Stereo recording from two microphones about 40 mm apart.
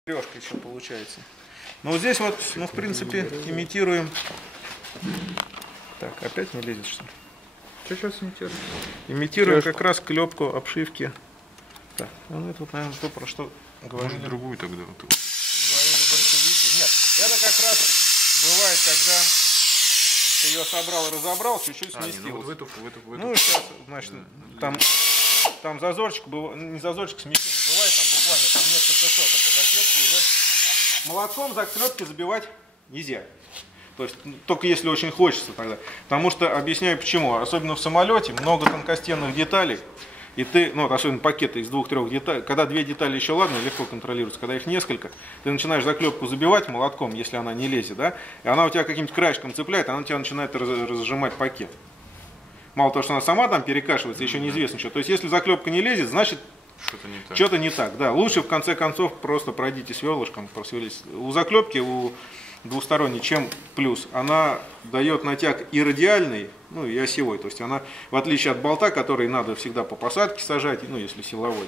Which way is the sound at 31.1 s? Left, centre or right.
Left.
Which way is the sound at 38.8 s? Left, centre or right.
Centre.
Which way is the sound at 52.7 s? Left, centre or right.
Left.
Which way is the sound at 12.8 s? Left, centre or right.
Centre.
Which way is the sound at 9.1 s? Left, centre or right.
Left.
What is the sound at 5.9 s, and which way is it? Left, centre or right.
Speech, left.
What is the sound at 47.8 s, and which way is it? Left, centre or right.
Speech, left.